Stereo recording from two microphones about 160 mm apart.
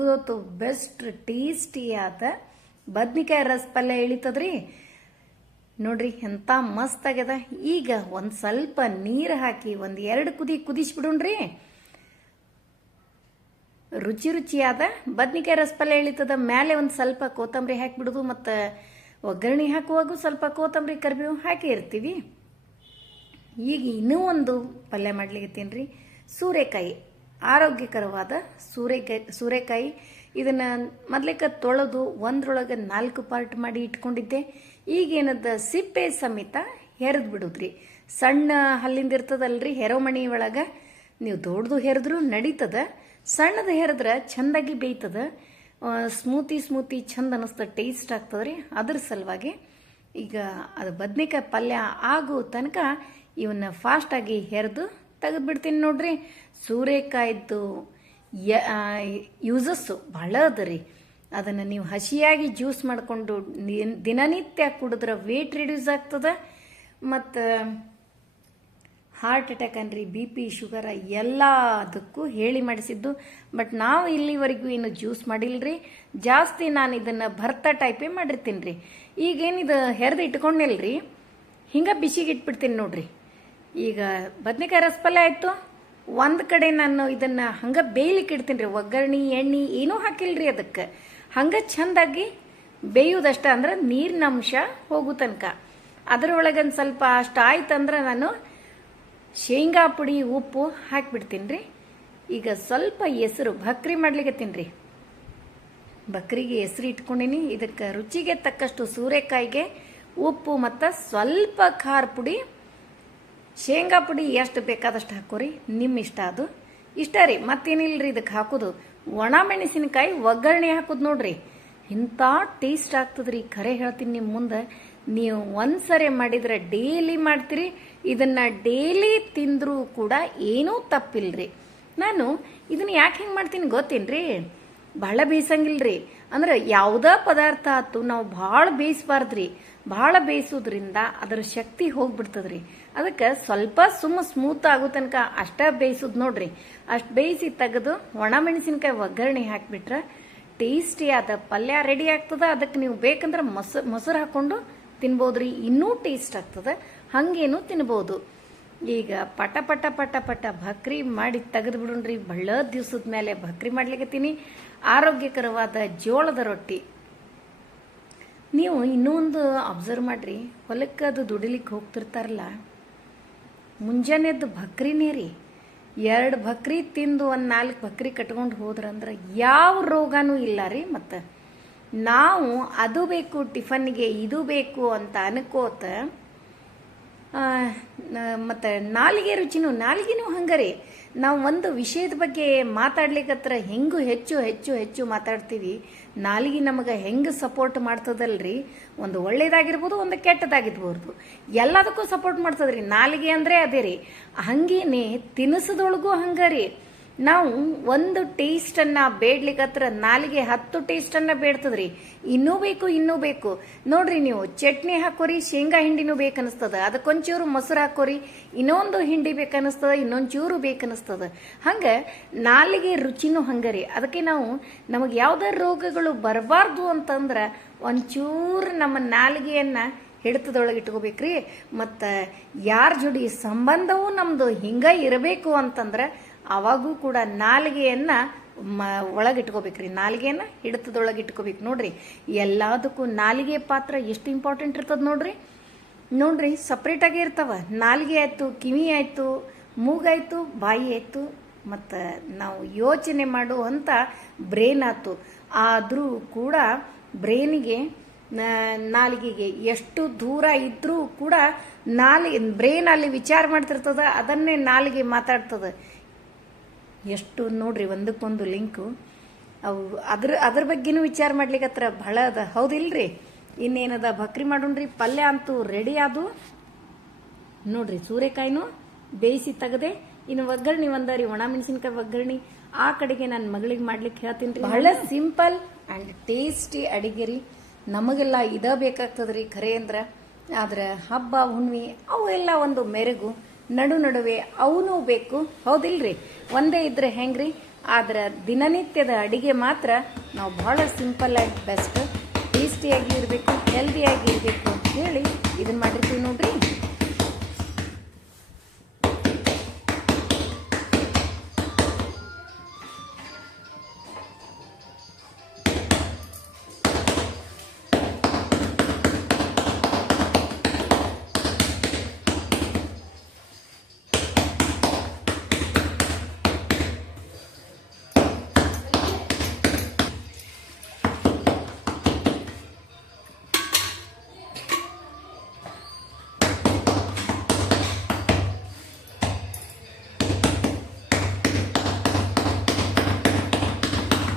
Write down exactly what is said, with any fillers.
ಇವತ್ತು ಬೆಸ್ಟ್ ಟೇಸ್ಟಿಯಾದ ಬದ್ನಿಕಾಯಿ ರಸ ಪಲ್ಯ ಇಳಿತದ್ರಿ ನೋಡ್ರಿ ಎಂತ ಮಸ್ತ್ ಆಗ್ಯದ. ಈಗ ಒಂದ್ ಸ್ವಲ್ಪ ನೀರು ಹಾಕಿ ಒಂದ್ ಎರಡು ಕುದಿ ಕುದಿಸ್ಬಿಡುಣ್ರಿ. ರುಚಿ ರುಚಿಯಾದ ಬದ್ನಿಕಾಯಿ ರಸ ಪಲ್ಯ ಇಳಿತದ. ಮೇಲೆ ಒಂದ್ ಸ್ವಲ್ಪ ಕೊತ್ತಂಬರಿ ಹಾಕಿಬಿಡುದು, ಮತ್ತು ಒಗ್ಗರಣೆ ಹಾಕುವಾಗೂ ಸ್ವಲ್ಪ ಕೊತ್ತಂಬರಿ ಕರಿಬೇವು ಹಾಕಿ ಇರ್ತೀವಿ. ಈಗ ಇನ್ನೂ ಒಂದು ಪಲ್ಯ ಮಾಡ್ಲಿಕ್ಕತ್ತೀನಿ ರೀ, ಸೂರೆಕಾಯಿ. ಆರೋಗ್ಯಕರವಾದ ಸೂರೆಕಾಯಿ ಸೂರೆಕಾಯಿ ಇದನ್ನು ಮೊದಲೇಕ ತೊಳೆದು ಒಂದ್ರೊಳಗೆ ನಾಲ್ಕು ಪಾರ್ಟ್ ಮಾಡಿ ಇಟ್ಕೊಂಡಿದ್ದೆ. ಈಗೇನದ ಸಿಪ್ಪೆ ಸಮೇತ ಹೆರೆದು ಬಿಡುದ್ರಿ. ಸಣ್ಣ ಹಲ್ಲಿಂದ ಇರ್ತದಲ್ರಿ ಹೆರೋಮಣಿ ಒಳಗೆ, ನೀವು ದೊಡ್ಡದು ಹೆರೆದ್ರು ನಡೀತದ, ಸಣ್ಣದು ಹೆರೆದ್ರೆ ಚೆಂದಾಗಿ ಬೇಯ್ತದ, ಸ್ಮೂತಿ ಸ್ಮೂತಿ ಚಂದ ಅನ್ನಿಸ್ತದ, ಟೇಸ್ಟ್ ಆಗ್ತದ್ರಿ. ಅದ್ರ ಸಲುವಾಗಿ ಈಗ ಅದು ಬದ್ನಿಕಾಯಿ ಪಲ್ಯ ಆಗೋ ತನಕ ಇವನ್ನ ಫಾಸ್ಟಾಗಿ ಹೆರೆದು ತೆಗೆದ್ಬಿಡ್ತೀನಿ ನೋಡ್ರಿ. ಸೂರೆಕಾಯ್ದು ಯೂಸಸ್ಸು ಭಾಳ ಅದ ರೀ. ಅದನ್ನು ನೀವು ಹಸಿಯಾಗಿ ಜ್ಯೂಸ್ ಮಾಡಿಕೊಂಡು ದಿನನಿತ್ಯ ಕುಡಿದ್ರೆ ವೇಟ್ ರಿಡ್ಯೂಸ್ ಆಗ್ತದೆ, ಮತ್ತು ಹಾರ್ಟ್ ಅಟ್ಯಾಕ್ ಅನ್ರಿ, ಬಿ ಪಿ ಶುಗರ ಎಲ್ಲ ಅದಕ್ಕೂ ಹೇಳಿ ಮಾಡಿಸಿದ್ದು. ಬಟ್ ನಾವು ಇಲ್ಲಿವರೆಗೂ ಏನು ಜ್ಯೂಸ್ ಮಾಡಿಲ್ರಿ, ಜಾಸ್ತಿ ನಾನು ಇದನ್ನು ಭರ್ತಾ ಟೈಪೇ ಮಾಡಿರ್ತೀನಿ ರೀ. ಈಗೇನಿದು ಹೆರೆದು ಇಟ್ಕೊಂಡಿಲ್ರಿ, ಹಿಂಗೆ ಬಿಸಿಗೆ ಇಟ್ಬಿಡ್ತೀನಿ ನೋಡ್ರಿ. ಈಗ ಬದ್ನಿಕಾಯಿ ರಸ ಪಲ್ಯ ಆಯಿತು. ಒಂದು ಕಡೆ ನಾನು ಇದನ್ನು ಹಂಗೆ ಬೇಯ್ಲಿಕ್ಕೆ ಇಡ್ತೀನಿ ರೀ. ಒಗ್ಗರಣೆ ಎಣ್ಣೆ ಏನೂ ಹಾಕಿಲ್ರಿ ಅದಕ್ಕೆ, ಹಂಗೆ ಚೆಂದಾಗಿ ಬೇಯೋದಷ್ಟ, ಅಂದ್ರೆ ನೀರಿನ ಅಂಶ ಹೋಗೋ ತನಕ. ಅದರೊಳಗೊಂದು ಸ್ವಲ್ಪ ಅಷ್ಟು ಆಯ್ತಂದ್ರೆ ನಾನು ಶೇಂಗಾ ಪುಡಿ ಉಪ್ಪು ಹಾಕಿಬಿಡ್ತೀನಿ ರೀ. ಈಗ ಸ್ವಲ್ಪ ಹೆಸರು ಭಕ್ರಿ ಮಾಡ್ಲಿಕ್ಕತ್ತೀನಿ ರೀ. ಬಕ್ರಿಗೆ ಹೆಸರು ಇಟ್ಕೊಂಡಿನಿ. ಇದಕ್ಕೆ ರುಚಿಗೆ ತಕ್ಕಷ್ಟು ಸೂರೆಕಾಯಿಗೆ ಉಪ್ಪು ಮತ್ತು ಸ್ವಲ್ಪ ಖಾರ ಪುಡಿ, ಶೇಂಗಾ ಪುಡಿ ಎಷ್ಟು ಬೇಕಾದಷ್ಟು ಹಾಕೋರಿ, ನಿಮ್ಮ ಇಷ್ಟ ಅದು. ಇಷ್ಟ ರೀ, ಮತ್ತೇನಿಲ್ರಿ ಇದಕ್ಕೆ ಹಾಕೋದು. ಒಣ ಮೆಣಸಿನಕಾಯಿ ಒಗ್ಗರಣೆ ಹಾಕೋದು ನೋಡ್ರಿ, ಇಂಥ ಟೇಸ್ಟ್ ಆಗ್ತದ್ರಿ. ಖರೆ ಹೇಳ್ತೀನಿ ನಿಮ್ಮ ಮುಂದೆ, ನೀವು ಒಂದ್ಸರಿ ಮಾಡಿದ್ರೆ ಡೈಲಿ ಮಾಡ್ತೀರಿ. ಇದನ್ನು ಡೈಲಿ ತಿಂದರೂ ಕೂಡ ಏನೂ ತಪ್ಪಿಲ್ರಿ. ನಾನು ಇದನ್ನು ಯಾಕೆ ಹಿಂಗೆ ಮಾಡ್ತೀನಿ ಗೊತ್ತೇನ್ರಿ, ಭಾಳ ಬೇಯಿಸಂಗಿಲ್ರಿ. ಅಂದ್ರೆ ಯಾವುದೇ ಪದಾರ್ಥ ಆಯ್ತು ನಾವು ಭಾಳ ಬೇಯಿಸಬಾರ್ದ್ರಿ. ಭಾಳ ಬೇಯಿಸೋದ್ರಿಂದ ಅದರ ಶಕ್ತಿ ಹೋಗ್ಬಿಡ್ತದ್ರಿ. ಅದಕ್ಕೆ ಸ್ವಲ್ಪ ಸುಮ್ಮ ಸ್ಮೂತ್ ಆಗೋ ತನಕ ಅಷ್ಟೇ ಬೇಯಿಸೋದು ನೋಡ್ರಿ. ಅಷ್ಟು ಬೇಯಿಸಿ ತೆಗೆದು ಒಣ ಮೆಣಸಿನ್ಕಾಯಿ ಒಗ್ಗರಣೆ ಹಾಕಿಬಿಟ್ರೆ ಟೇಸ್ಟಿಯಾದ ಪಲ್ಯ ರೆಡಿ ಆಗ್ತದೆ. ಅದಕ್ಕೆ ನೀವು ಬೇಕಂದ್ರೆ ಮೊಸರು ಮೊಸರು ಹಾಕ್ಕೊಂಡು ತಿನ್ಬೋದ್ರಿ, ಇನ್ನೂ ಟೇಸ್ಟ್ ಆಗ್ತದೆ. ಹಂಗೇನು ತಿನ್ಬೋದು. ಈಗ ಪಟ ಪಟ ಪಟ ಪಟ ಭಕ್ರಿ ಮಾಡಿ ತೆಗೆದು ಬಿಡೋಣ್ರಿ. ಬಳ್ಳ ದಿವ್ಸದ ಮೇಲೆ ಭಕ್ರಿ ಮಾಡ್ಲಿಕ್ಕತ್ತೀನಿ. ಆರೋಗ್ಯಕರವಾದ ಜೋಳದ ರೊಟ್ಟಿ. ನೀವು ಇನ್ನೂ ಒಂದು ಅಬ್ಸರ್ವ್ ಮಾಡ್ರಿ, ಹೊಲಕ್ಕೆ ಅದು ದುಡಿಲಿಕ್ಕೆ ಹೋಗ್ತಿರ್ತಾರಲ್ಲ, ಮುಂಜಾನೆ ಎದ್ದು ಭಕ್ರಿನೇ ರೀ, ಎರಡು ಭಕ್ರಿ ತಿಂದು ಒಂದು ನಾಲ್ಕು ಭಕ್ರಿ ಕಟ್ಕೊಂಡು ಹೋದ್ರಂದ್ರೆ ಯಾವ ರೋಗನೂ ಇಲ್ಲ ರೀ. ಮತ್ತು ನಾವು ಅದು ಬೇಕು ಟಿಫನ್ಗೆ, ಇದು ಬೇಕು ಅಂತ ಅನ್ಕೋತ ಮತ್ತು ನಾಲಿಗೆ ರುಚಿನೂ ನಾಲಿಗೆನೂ ಹಂಗರಿ. ನಾವು ಒಂದು ವಿಷಯದ ಬಗ್ಗೆ ಮಾತಾಡ್ಲಿಕ್ಕತ್ರ ಹೆಂಗೂ ಹೆಚ್ಚು ಹೆಚ್ಚು ಹೆಚ್ಚು ಮಾತಾಡ್ತೀವಿ, ನಾಲಿಗೆ ನಮಗೆ ಹೆಂಗೆ ಸಪೋರ್ಟ್ ಮಾಡ್ತದಲ್ರಿ. ಒಂದು ಒಳ್ಳೇದಾಗಿರ್ಬೋದು, ಒಂದು ಕೆಟ್ಟದಾಗಿರ್ಬೋದು, ಎಲ್ಲದಕ್ಕೂ ಸಪೋರ್ಟ್ ಮಾಡ್ತದ್ರಿ ನಾಲಿಗೆ ಅಂದರೆ ಅದೇ ರೀ. ಹಂಗೇನೆ ತಿನಿಸದೊಳಗೂ ಹಂಗರಿ. ನಾವು ಒಂದು ಟೇಸ್ಟನ್ನು ಬೇಡ್ಲಿಕ್ಕತ್ರ ನಾಲಿಗೆ ಹತ್ತು ಟೇಸ್ಟನ್ನು ಬೇಡ್ತದ್ರಿ. ಇನ್ನೂ ಬೇಕು ಇನ್ನೂ ಬೇಕು. ನೋಡ್ರಿ, ನೀವು ಚಟ್ನಿ ಹಾಕೋರಿ, ಶೇಂಗಾ ಹಿಂಡಿನೂ ಬೇಕನ್ನಿಸ್ತದ, ಅದಕ್ಕೊಂಚೂರು ಮೊಸರು ಹಾಕೋರಿ, ಇನ್ನೊಂದು ಹಿಂಡಿ ಬೇಕನ್ನಿಸ್ತದ, ಇನ್ನೊಂಚೂರು ಬೇಕನ್ನಿಸ್ತದ. ಹಂಗೆ ನಾಲಿಗೆ ರುಚಿನೂ ಹಂಗರಿ. ಅದಕ್ಕೆ ನಾವು ನಮಗೆ ಯಾವುದೇ ರೋಗಗಳು ಬರಬಾರ್ದು ಅಂತಂದ್ರೆ ಒಂಚೂರು ನಮ್ಮ ನಾಲಿಗೆಯನ್ನು ಹಿಡಿತದೊಳಗೆ ಇಟ್ಕೋಬೇಕ್ರಿ. ಮತ್ತು ಯಾರ ಜೋಡಿ ಸಂಬಂಧವೂ ನಮ್ಮದು ಹಿಂಗೆ ಇರಬೇಕು ಅಂತಂದ್ರೆ ಅವಾಗೂ ಕೂಡ ನಾಲಿಗೆಯನ್ನು ಮ ಒಳಗಿಟ್ಕೋಬೇಕ್ರಿ, ನಾಲಿಗೆಯನ್ನು ಹಿಡಿತದೊಳಗೆ ಇಟ್ಕೋಬೇಕು. ನೋಡ್ರಿ, ಎಲ್ಲದಕ್ಕೂ ನಾಲಿಗೆ ಪಾತ್ರ ಎಷ್ಟು ಇಂಪಾರ್ಟೆಂಟ್ ಇರ್ತದೆ ನೋಡ್ರಿ. ನೋಡ್ರಿ ಸಪ್ರೇಟಾಗಿ ಇರ್ತಾವ. ನಾಲಿಗೆ ಆಯಿತು, ಕಿವಿ ಆಯಿತು, ಮೂಗಾಯಿತು, ಬಾಯಿ ಆಯಿತು, ಮತ್ತು ನಾವು ಯೋಚನೆ ಮಾಡುವಂಥ ಬ್ರೇನ್ ಆಯ್ತು. ಆದರೂ ಕೂಡ ಬ್ರೇನಿಗೆ ನಾಲಿಗೆಗೆ ಎಷ್ಟು ದೂರ ಇದ್ರೂ ಕೂಡ ನಾಲಿಗೆ ಬ್ರೇನ್ ಅಲ್ಲಿ ವಿಚಾರ ಮಾಡ್ತಿರ್ತದ, ಅದನ್ನೇ ನಾಲಿಗೆ ಮಾತಾಡ್ತದೆ. ಎಷ್ಟು ನೋಡ್ರಿ ಒಂದಕ್ಕೊಂದು ಲಿಂಕು. ಅವು ಅದ್ರ ಅದ್ರ ಬಗ್ಗೆನೂ ವಿಚಾರ ಮಾಡ್ಲಿಕ್ಕತ್ರ ಬಹಳ ಅದ, ಹೌದಿಲ್ರಿ. ಇನ್ನೇನದ ಭಕ್ರಿ ಮಾಡೋಣ್ರಿ. ಪಲ್ಯ ಅಂತೂ ರೆಡಿ ಆದು ನೋಡ್ರಿ. ಸೂರ್ಯಕಾಯಿನೂ ಬೇಯಿಸಿ ತೆಗದೆ, ಇನ್ನು ಒಗ್ಗರಣೆ ಒಂದರಿ ಒಣ ಮೆಣಸಿನ್ಕಾಯಿ ಒಗ್ಗರಣೆ. ಆ ಕಡೆಗೆ ನನ್ನ ಮಗಳಿಗೆ ಮಾಡ್ಲಿಕ್ಕೆ ಹೇಳ್ತೀನಿ ರೀ. ಬಹಳ ಸಿಂಪಲ್ ಆ್ಯಂಡ್ ಟೇಸ್ಟಿ ಅಡಿಗೆ ರೀ. ನಮಗೆಲ್ಲ ಇದ ಬೇಕಾಗ್ತದ್ರಿ ಖರೆ ಅಂದ್ರೆ. ಆದ್ರೆ ಹಬ್ಬ ಹುಣ್ಣಿಮೆ ಅವು ಎಲ್ಲ ಒಂದು ಮೆರುಗು, ನಡು ನಡುವೆ ಅವನು ಬೇಕು, ಹೌದಿಲ್ರಿ. ಒಂದೇ ಇದ್ರೆ ಹೆಂಗ್ರಿ. ಆದ್ರೆ ದಿನನಿತ್ಯದ ಅಡಿಗೆ ಮಾತ್ರ ನಾವು ಬಹಳ ಸಿಂಪಲ್ ಆ್ಯಂಡ್ ಬೆಸ್ಟ್, ಟೇಸ್ಟಿಯಾಗಿ ಇರಬೇಕು, ಹೆಲ್ದಿಯಾಗಿ ಇರಬೇಕು ಅಂತ ಹೇಳಿ ಇದನ್ನ ಮಾಡಿರ್ತೀವಿ ನೋಡ್ರಿ.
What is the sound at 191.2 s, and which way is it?
A woman's voice, 15° right (ahead or behind).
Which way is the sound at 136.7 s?
5° right (ahead or behind).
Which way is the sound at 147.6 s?
10° right (ahead or behind).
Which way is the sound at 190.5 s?
Centre (ahead or behind).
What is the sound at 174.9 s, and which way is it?
A woman's voice, centre (ahead or behind).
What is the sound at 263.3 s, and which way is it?
A woman's voice, 15° right (ahead or behind).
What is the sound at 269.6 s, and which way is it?
A woman's voice, 20° right (ahead or behind).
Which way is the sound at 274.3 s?
10° right (ahead or behind).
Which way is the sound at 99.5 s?
5° right (ahead or behind).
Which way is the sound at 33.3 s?
5° right (ahead or behind).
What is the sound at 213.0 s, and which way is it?
A woman's voice, 5° right (ahead or behind).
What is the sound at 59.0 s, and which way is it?
A woman's voice, 5° left (ahead or behind).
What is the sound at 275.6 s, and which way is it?
A woman's voice, 15° right (ahead or behind).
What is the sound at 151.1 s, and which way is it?
A woman's voice, 10° right (ahead or behind).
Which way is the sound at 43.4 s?
Centre (ahead or behind).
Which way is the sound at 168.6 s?
15° right (ahead or behind).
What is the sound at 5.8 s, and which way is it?
A woman's voice, 10° right (ahead or behind).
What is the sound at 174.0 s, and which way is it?
A woman's voice, 5° right (ahead or behind).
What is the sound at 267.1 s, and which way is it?
A woman's voice, 15° right (ahead or behind).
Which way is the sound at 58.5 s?
5° right (ahead or behind).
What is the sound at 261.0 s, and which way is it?
A woman's voice, 15° right (ahead or behind).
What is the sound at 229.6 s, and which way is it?
A woman's voice, 10° right (ahead or behind).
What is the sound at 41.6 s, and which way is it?
A woman's voice, centre (ahead or behind).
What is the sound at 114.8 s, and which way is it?
A woman's voice, 15° right (ahead or behind).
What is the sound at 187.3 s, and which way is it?
A woman's voice, 10° right (ahead or behind).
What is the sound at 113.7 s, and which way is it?
A woman's voice, 5° right (ahead or behind).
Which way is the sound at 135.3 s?
10° left (ahead or behind).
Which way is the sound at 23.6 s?
15° right (ahead or behind).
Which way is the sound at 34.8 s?
5° right (ahead or behind).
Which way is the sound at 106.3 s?
5° right (ahead or behind).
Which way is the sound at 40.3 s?
15° right (ahead or behind).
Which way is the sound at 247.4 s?
20° right (ahead or behind).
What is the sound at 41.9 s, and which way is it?
A woman's voice, 15° right (ahead or behind).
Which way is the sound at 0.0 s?
15° right (ahead or behind).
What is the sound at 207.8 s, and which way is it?
A woman's voice, 10° right (ahead or behind).